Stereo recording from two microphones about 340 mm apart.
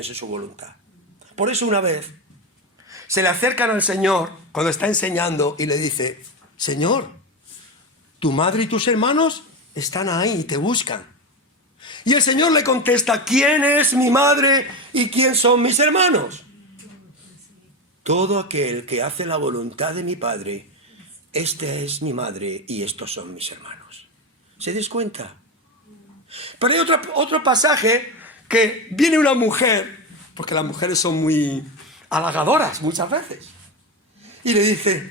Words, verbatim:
Esa es su voluntad. Por eso una vez se le acercan al Señor cuando está enseñando y le dice: Señor, tu madre y tus hermanos están ahí y te buscan. Y el Señor le contesta: ¿quién es mi madre y quién son mis hermanos? Todo aquel que hace la voluntad de mi Padre, esta es mi madre y estos son mis hermanos. ¿Se des cuenta? Pero hay otro, otro pasaje que viene una mujer, porque las mujeres son muy halagadoras muchas veces, y le dice:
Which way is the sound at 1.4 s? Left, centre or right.
Centre.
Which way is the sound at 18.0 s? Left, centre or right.
Centre.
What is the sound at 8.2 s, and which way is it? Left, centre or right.
Speech, centre.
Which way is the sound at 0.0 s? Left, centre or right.
Centre.